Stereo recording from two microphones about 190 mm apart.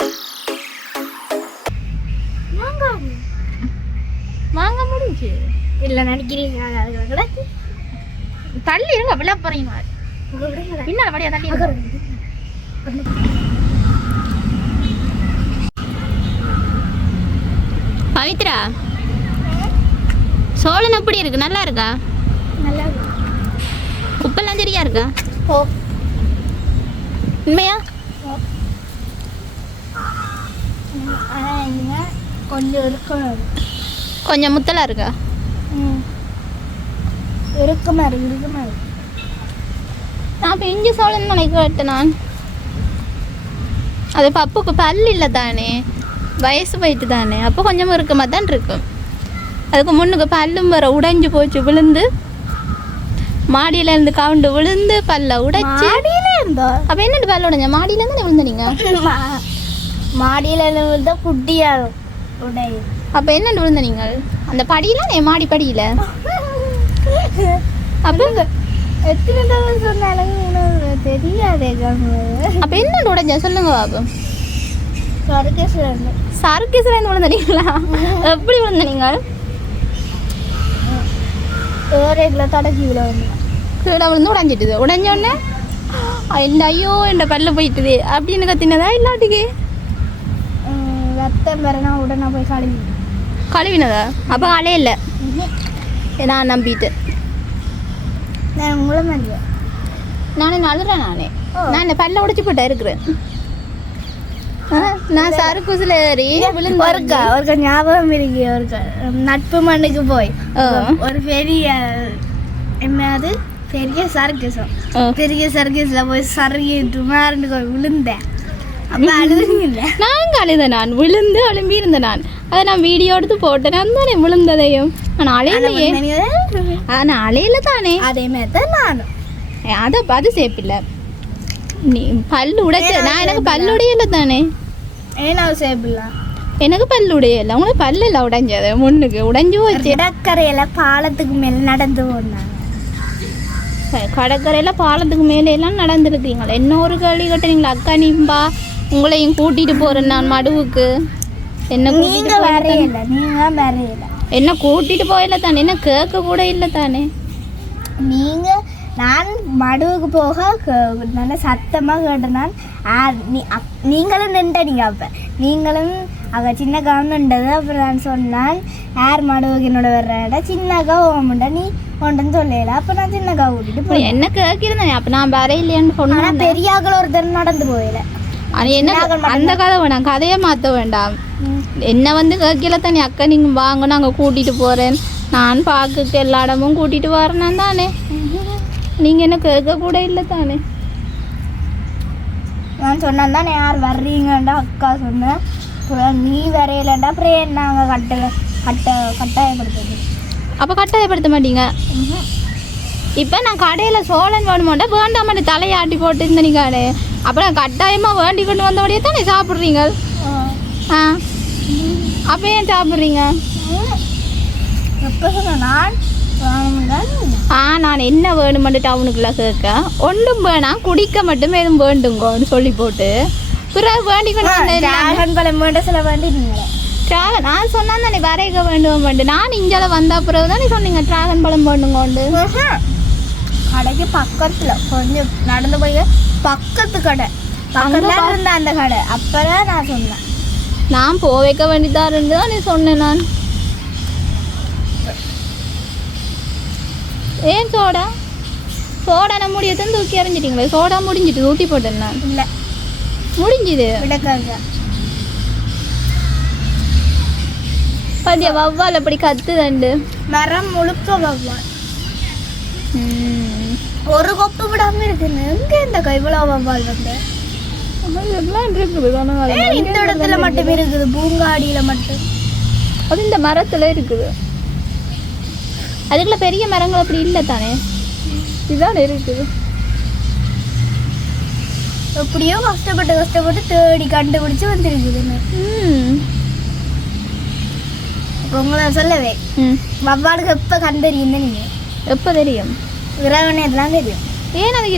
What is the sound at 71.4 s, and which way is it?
A woman's voice, 5° left (ahead or behind).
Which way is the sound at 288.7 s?
10° left (ahead or behind).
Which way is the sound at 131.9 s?
Centre (ahead or behind).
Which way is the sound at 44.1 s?
Centre (ahead or behind).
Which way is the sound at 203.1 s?
5° left (ahead or behind).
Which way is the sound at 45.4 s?
Centre (ahead or behind).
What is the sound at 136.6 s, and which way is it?
A woman's voice, 5° left (ahead or behind).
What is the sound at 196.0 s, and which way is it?
A child's voice, 15° left (ahead or behind).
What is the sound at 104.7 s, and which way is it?
A woman's voice, 15° left (ahead or behind).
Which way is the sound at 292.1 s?
5° left (ahead or behind).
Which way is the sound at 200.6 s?
Centre (ahead or behind).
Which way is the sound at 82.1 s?
5° left (ahead or behind).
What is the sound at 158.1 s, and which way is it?
A child's voice, 20° left (ahead or behind).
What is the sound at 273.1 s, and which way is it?
Speech, 10° right (ahead or behind).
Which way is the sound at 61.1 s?
5° left (ahead or behind).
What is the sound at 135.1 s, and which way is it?
A woman's voice, 15° left (ahead or behind).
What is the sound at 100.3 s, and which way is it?
A woman's voice, 20° left (ahead or behind).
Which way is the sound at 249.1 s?
5° left (ahead or behind).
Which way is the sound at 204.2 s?
5° left (ahead or behind).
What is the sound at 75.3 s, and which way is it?
A woman's voice, 15° left (ahead or behind).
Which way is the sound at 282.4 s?
5° left (ahead or behind).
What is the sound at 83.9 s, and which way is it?
A woman's voice, 15° left (ahead or behind).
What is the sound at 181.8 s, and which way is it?
A woman's voice, centre (ahead or behind).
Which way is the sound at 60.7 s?
20° left (ahead or behind).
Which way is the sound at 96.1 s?
10° left (ahead or behind).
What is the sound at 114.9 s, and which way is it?
A woman's voice, centre (ahead or behind).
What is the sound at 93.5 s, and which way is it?
A woman's voice, 5° right (ahead or behind).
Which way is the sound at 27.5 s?
10° right (ahead or behind).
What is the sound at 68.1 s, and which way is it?
Vehicle, 5° left (ahead or behind).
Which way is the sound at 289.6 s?
Centre (ahead or behind).